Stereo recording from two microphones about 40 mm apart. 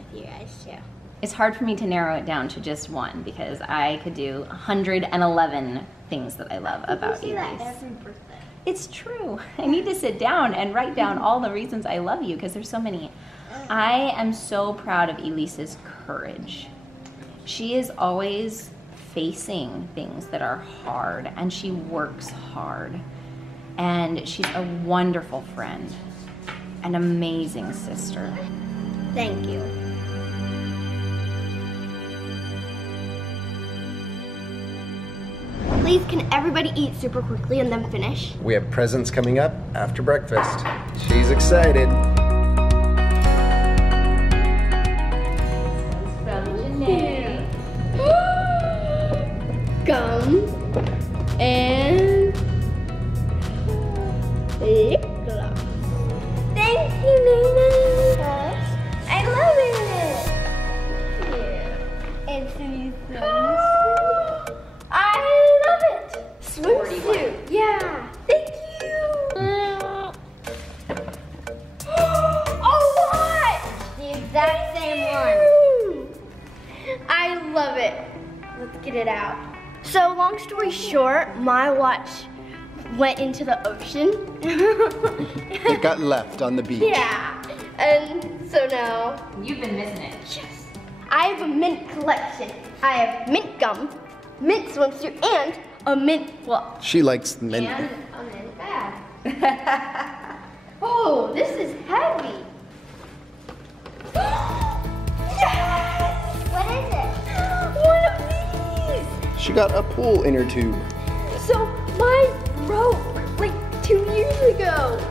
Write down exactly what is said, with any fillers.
with you guys too. It's hard for me to narrow it down to just one because I could do one hundred eleven things that I love about you guys. Every birthday. It's true. I need to sit down and write down all the reasons I love you because there's so many. I am so proud of Elise's courage. She is always facing things that are hard and she works hard. And she's a wonderful friend, an amazing sister. Thank you. Please, can everybody eat super quickly and then finish? We have presents coming up after breakfast. She's excited. From Janae. Gum and lip gloss. Thank you, Nana. I love it. Yeah. It's so swimsuit. Yeah. Thank you. Mm. Oh, what? The exact same one. I love it. Let's get it out. So, long story short, my watch went into the ocean. It got left on the beach. Yeah. And so now. You've been missing it. Yes. I have a mint collection. I have mint gum, mint swimsuit, and a mint watch. She likes mint. And a mint bag. Oh, this is heavy. Yes! What is it? One of these. She got a pool inner tube. So mine broke like two years ago.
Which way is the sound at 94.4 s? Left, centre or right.
Centre.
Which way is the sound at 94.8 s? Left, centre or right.
Centre.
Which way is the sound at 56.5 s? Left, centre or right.
Centre.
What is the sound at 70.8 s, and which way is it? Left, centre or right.
Music, centre.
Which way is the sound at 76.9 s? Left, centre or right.
Centre.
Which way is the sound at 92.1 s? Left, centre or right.
Centre.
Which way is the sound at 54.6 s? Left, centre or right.
Centre.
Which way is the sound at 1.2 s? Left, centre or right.
Centre.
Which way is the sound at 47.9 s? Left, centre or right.
Centre.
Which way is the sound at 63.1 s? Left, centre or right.
Centre.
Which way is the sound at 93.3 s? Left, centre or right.
Centre.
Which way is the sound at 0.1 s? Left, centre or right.
Centre.